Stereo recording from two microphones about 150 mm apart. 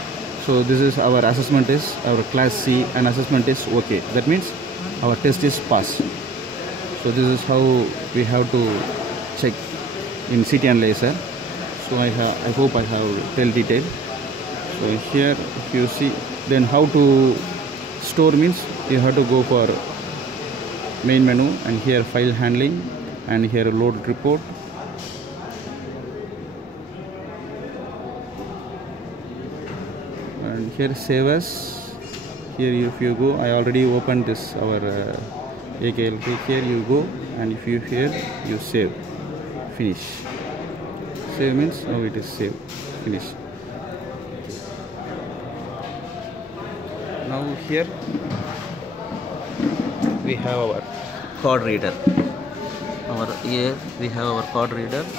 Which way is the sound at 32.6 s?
75° right (ahead or behind).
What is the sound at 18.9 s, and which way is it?
Speech, 75° right (ahead or behind).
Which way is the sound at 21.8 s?
80° right.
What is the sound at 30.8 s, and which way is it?
Speech, 90° right.